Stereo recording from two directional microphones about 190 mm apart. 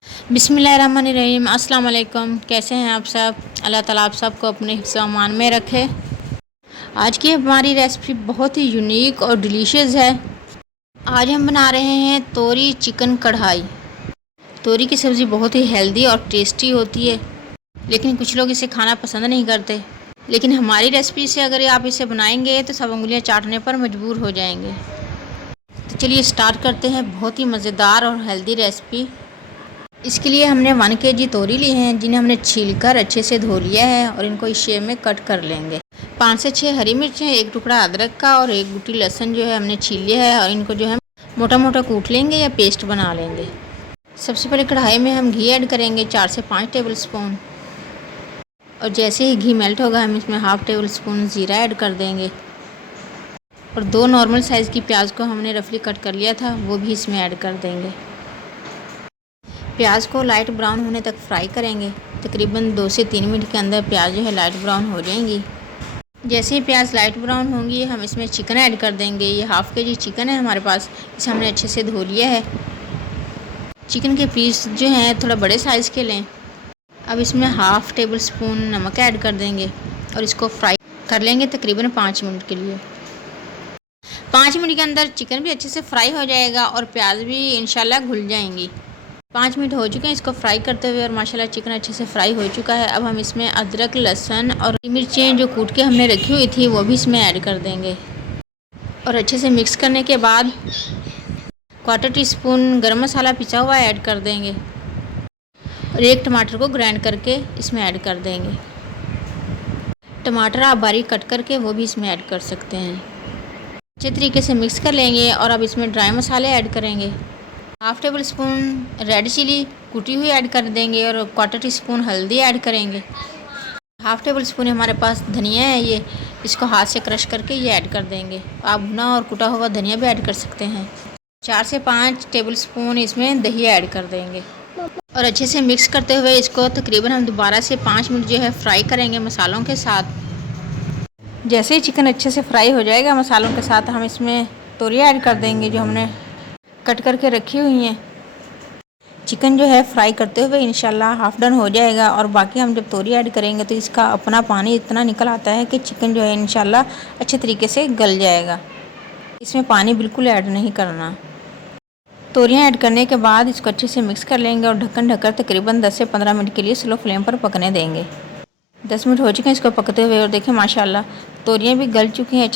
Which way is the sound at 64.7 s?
20° left (ahead or behind).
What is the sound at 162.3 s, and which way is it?
Speech, 25° left (ahead or behind).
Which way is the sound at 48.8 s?
20° left (ahead or behind).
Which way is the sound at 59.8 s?
20° left (ahead or behind).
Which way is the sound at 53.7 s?
20° left (ahead or behind).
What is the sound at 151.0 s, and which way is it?
Speech, 25° left (ahead or behind).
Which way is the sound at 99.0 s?
25° left (ahead or behind).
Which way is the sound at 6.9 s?
25° left (ahead or behind).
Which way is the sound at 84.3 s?
20° left (ahead or behind).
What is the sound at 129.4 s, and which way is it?
Speech, 20° left (ahead or behind).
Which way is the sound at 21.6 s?
20° left (ahead or behind).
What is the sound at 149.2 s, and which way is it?
Speech, 25° left (ahead or behind).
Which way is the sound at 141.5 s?
25° left (ahead or behind).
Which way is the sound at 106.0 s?
25° left (ahead or behind).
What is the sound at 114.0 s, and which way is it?
Speech, 25° left (ahead or behind).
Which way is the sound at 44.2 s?
20° left (ahead or behind).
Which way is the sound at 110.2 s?
25° left (ahead or behind).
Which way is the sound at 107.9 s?
25° left (ahead or behind).